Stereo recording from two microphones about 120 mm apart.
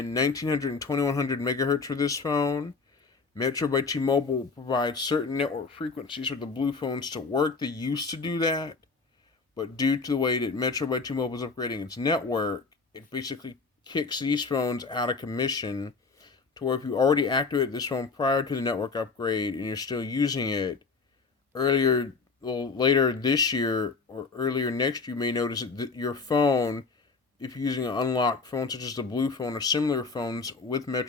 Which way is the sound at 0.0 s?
30° left (ahead or behind).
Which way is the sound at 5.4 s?
50° left (ahead or behind).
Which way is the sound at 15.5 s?
30° left (ahead or behind).